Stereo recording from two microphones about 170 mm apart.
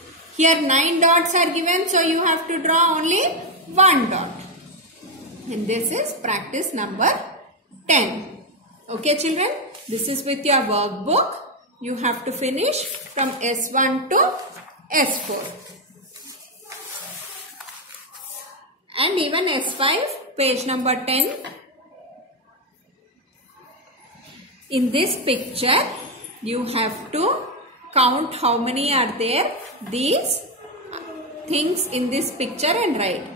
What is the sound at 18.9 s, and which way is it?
A woman's voice, 35° right (ahead or behind).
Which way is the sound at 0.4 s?
45° right (ahead or behind).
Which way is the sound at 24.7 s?
35° right (ahead or behind).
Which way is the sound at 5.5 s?
40° right (ahead or behind).